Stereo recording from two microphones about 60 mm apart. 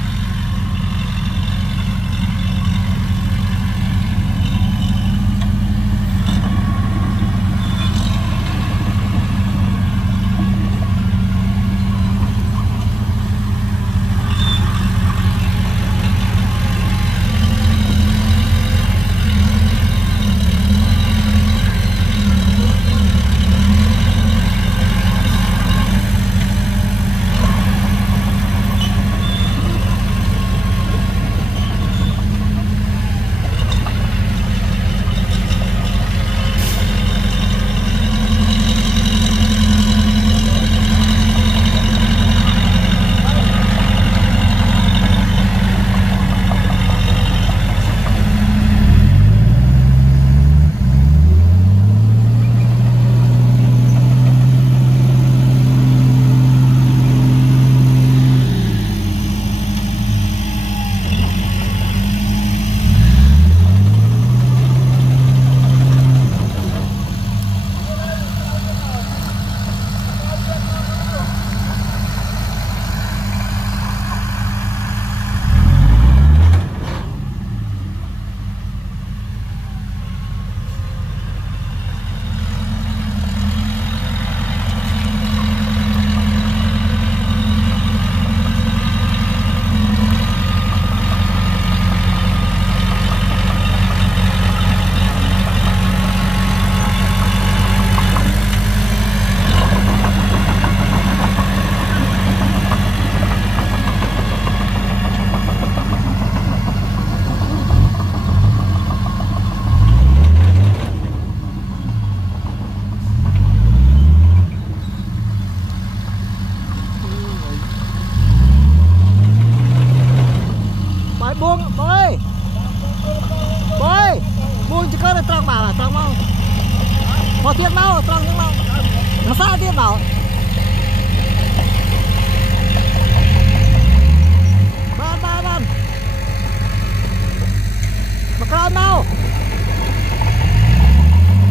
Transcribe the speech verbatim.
buông bơi bơi buông chỉ có là trăng bảo là trăng mau có thiết mau trăng nhưng mau nó xa thiết bảo ban ban ban mà con mau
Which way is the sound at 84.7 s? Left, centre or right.
Centre.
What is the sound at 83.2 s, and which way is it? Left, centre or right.
Vehicle, left.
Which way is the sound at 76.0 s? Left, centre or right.
Centre.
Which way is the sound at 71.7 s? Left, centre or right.
Left.